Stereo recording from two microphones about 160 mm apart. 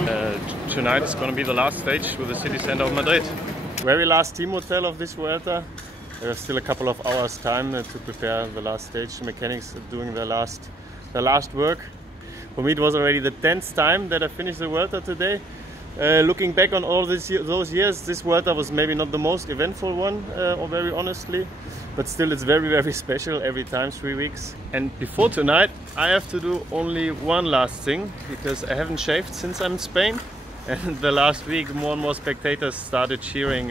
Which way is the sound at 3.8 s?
20° right (ahead or behind).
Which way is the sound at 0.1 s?
5° right (ahead or behind).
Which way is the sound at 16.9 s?
15° right (ahead or behind).